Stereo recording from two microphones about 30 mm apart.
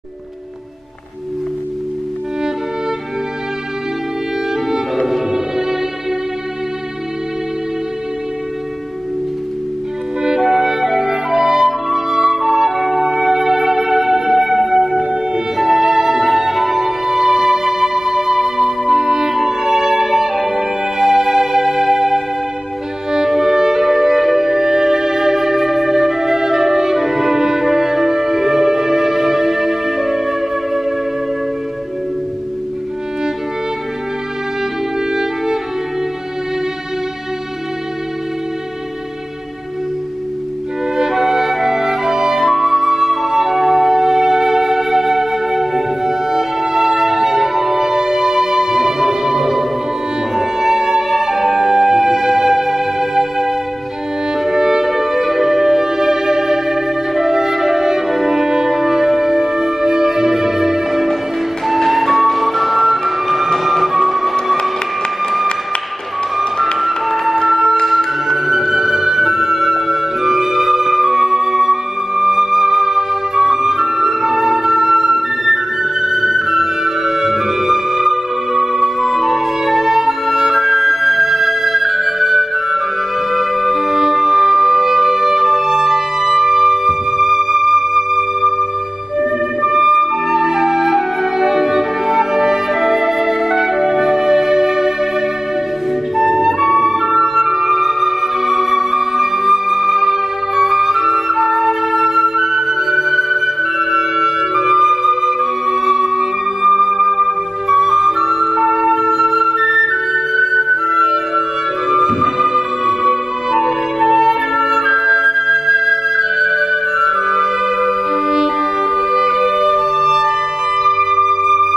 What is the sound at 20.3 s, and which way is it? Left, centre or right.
Music, centre.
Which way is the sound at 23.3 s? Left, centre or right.
Centre.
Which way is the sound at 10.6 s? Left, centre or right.
Centre.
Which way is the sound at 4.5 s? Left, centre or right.
Centre.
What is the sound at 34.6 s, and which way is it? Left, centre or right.
Music, centre.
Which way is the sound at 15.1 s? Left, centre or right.
Right.